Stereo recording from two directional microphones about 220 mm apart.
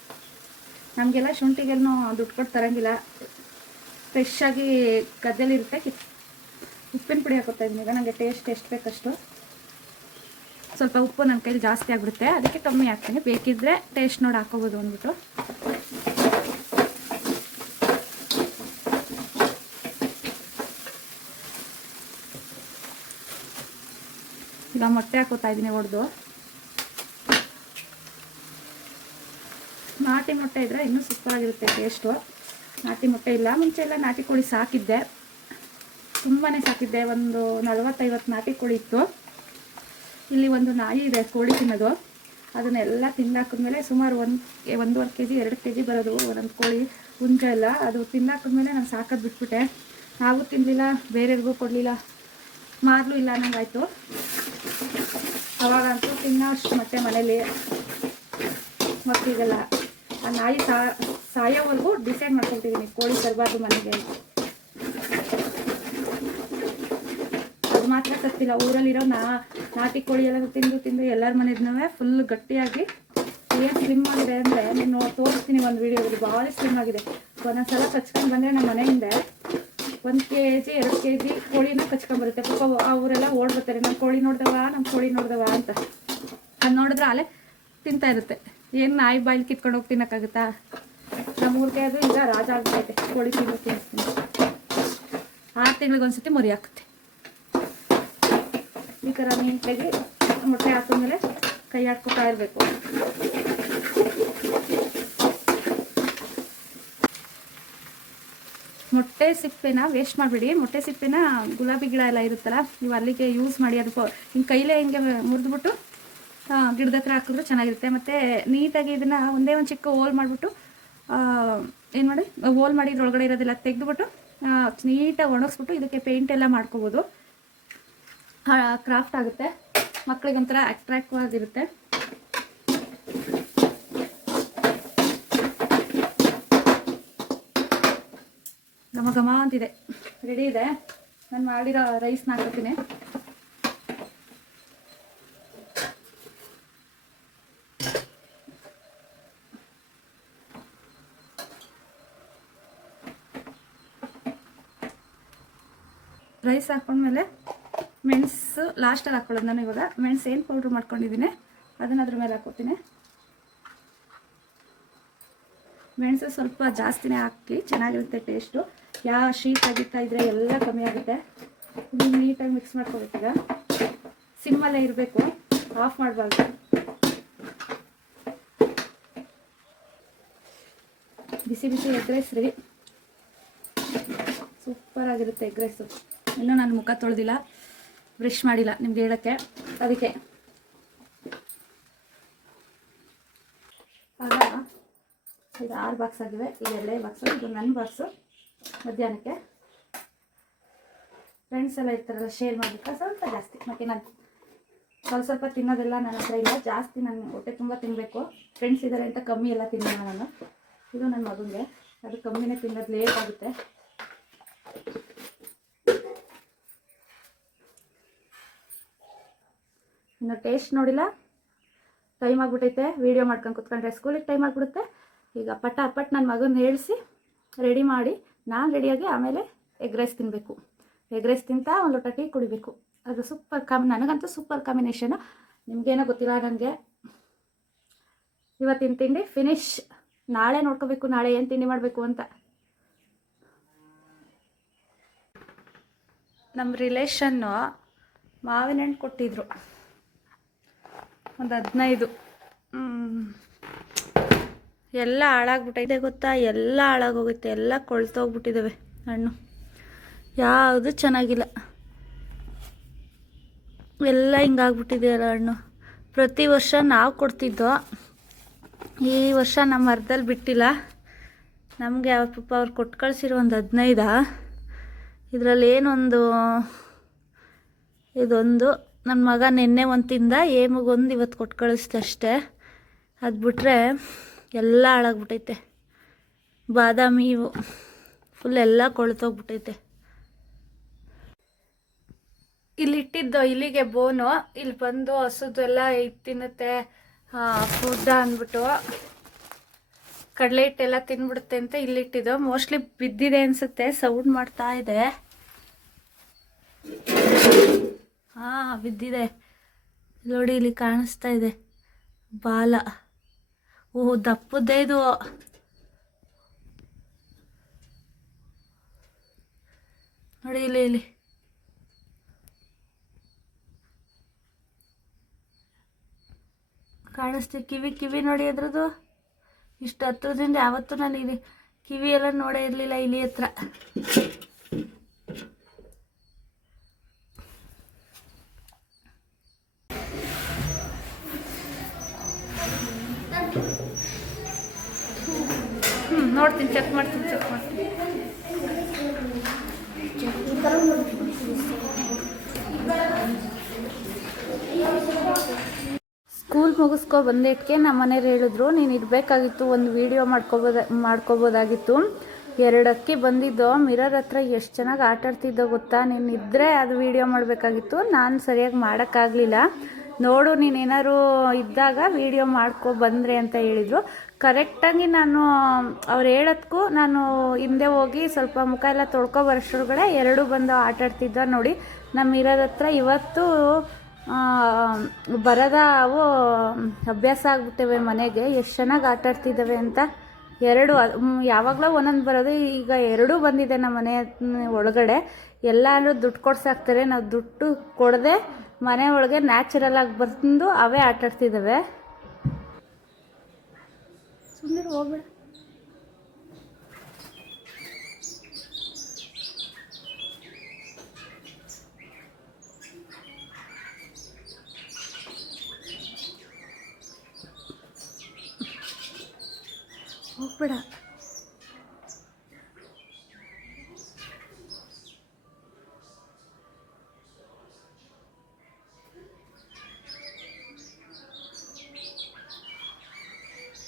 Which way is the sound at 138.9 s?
35° right (ahead or behind).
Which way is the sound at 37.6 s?
50° right (ahead or behind).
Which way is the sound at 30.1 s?
55° right (ahead or behind).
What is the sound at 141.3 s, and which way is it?
Speech, 50° right (ahead or behind).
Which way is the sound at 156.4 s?
50° right (ahead or behind).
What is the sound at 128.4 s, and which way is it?
Speech, 50° right (ahead or behind).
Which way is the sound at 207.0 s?
15° left (ahead or behind).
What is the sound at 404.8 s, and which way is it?
Speech, centre (ahead or behind).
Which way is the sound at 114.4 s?
45° right (ahead or behind).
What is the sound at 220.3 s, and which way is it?
A woman's voice, 15° right (ahead or behind).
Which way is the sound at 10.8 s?
45° right (ahead or behind).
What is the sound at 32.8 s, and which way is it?
Speech, 55° right (ahead or behind).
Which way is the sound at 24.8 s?
40° right (ahead or behind).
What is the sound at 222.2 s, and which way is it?
A woman's voice, 10° right (ahead or behind).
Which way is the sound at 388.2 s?
15° left (ahead or behind).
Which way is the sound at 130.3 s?
45° right (ahead or behind).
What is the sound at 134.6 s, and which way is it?
Music, 5° right (ahead or behind).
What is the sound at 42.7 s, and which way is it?
Speech, 50° right (ahead or behind).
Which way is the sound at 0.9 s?
50° right (ahead or behind).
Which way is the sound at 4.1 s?
50° right (ahead or behind).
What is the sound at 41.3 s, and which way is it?
Speech, 60° right (ahead or behind).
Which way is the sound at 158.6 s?
50° right (ahead or behind).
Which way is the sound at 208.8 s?
20° left (ahead or behind).